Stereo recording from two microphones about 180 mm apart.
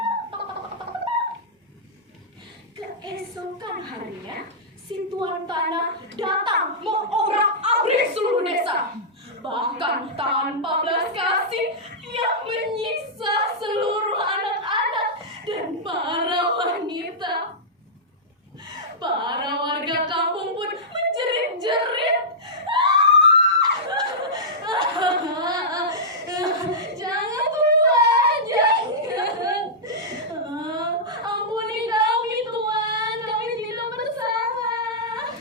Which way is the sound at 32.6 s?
20° right (ahead or behind).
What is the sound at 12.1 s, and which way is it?
Whimper, 30° right (ahead or behind).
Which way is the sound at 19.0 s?
25° right (ahead or behind).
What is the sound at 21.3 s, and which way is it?
Singing, 25° right (ahead or behind).